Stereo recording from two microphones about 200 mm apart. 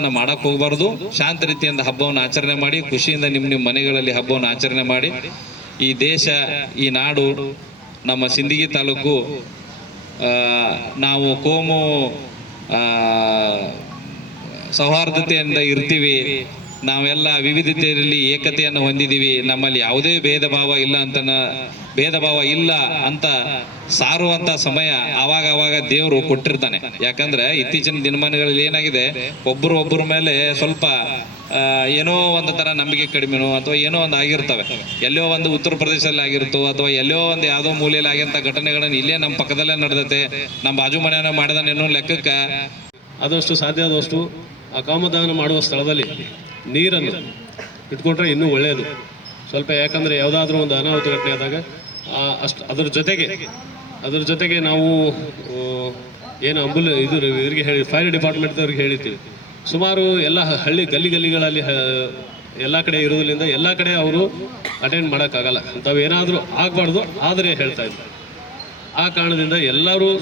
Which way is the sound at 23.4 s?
55° left (ahead or behind).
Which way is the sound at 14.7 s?
60° left (ahead or behind).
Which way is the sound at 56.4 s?
60° left (ahead or behind).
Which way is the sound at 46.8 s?
60° left (ahead or behind).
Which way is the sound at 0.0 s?
55° left (ahead or behind).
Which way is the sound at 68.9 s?
65° left (ahead or behind).